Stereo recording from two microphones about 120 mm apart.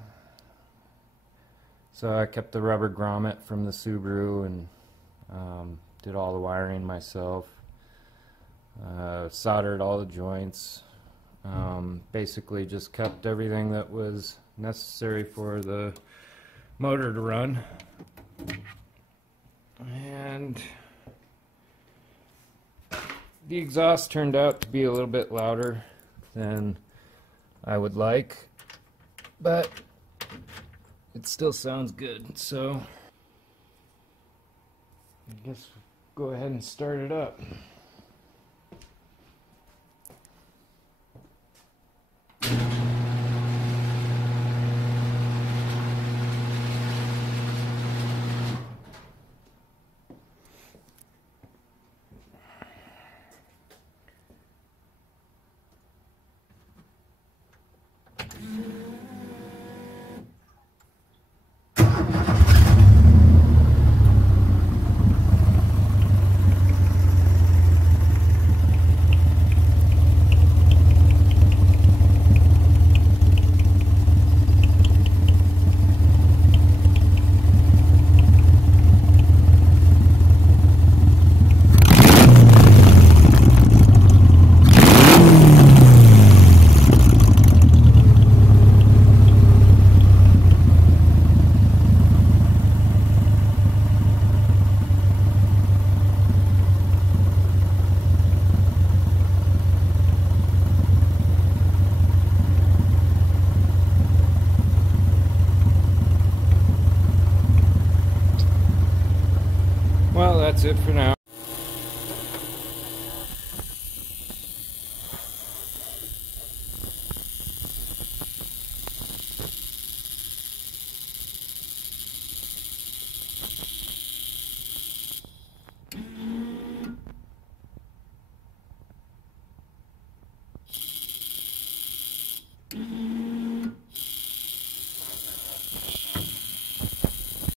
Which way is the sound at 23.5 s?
10° right (ahead or behind).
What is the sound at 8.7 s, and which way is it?
Speech, 30° right (ahead or behind).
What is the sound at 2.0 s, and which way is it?
Speech, 25° right (ahead or behind).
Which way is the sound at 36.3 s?
25° left (ahead or behind).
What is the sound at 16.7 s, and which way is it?
Speech, 10° right (ahead or behind).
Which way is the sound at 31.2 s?
20° right (ahead or behind).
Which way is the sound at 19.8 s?
5° right (ahead or behind).